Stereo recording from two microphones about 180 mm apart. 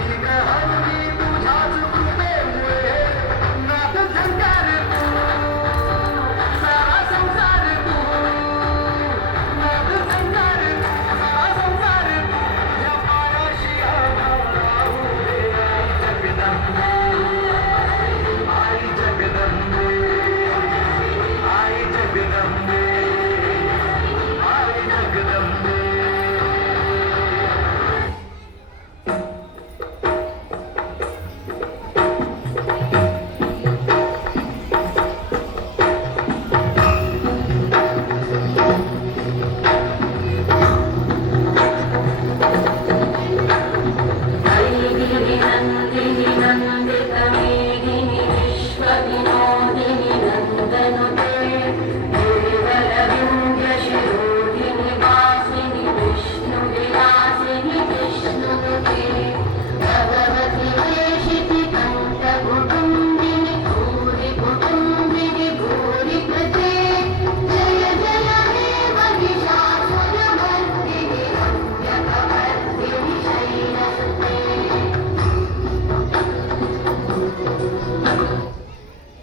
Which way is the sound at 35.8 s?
25° left (ahead or behind).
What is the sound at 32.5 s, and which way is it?
Music, 30° left (ahead or behind).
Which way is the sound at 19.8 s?
30° left (ahead or behind).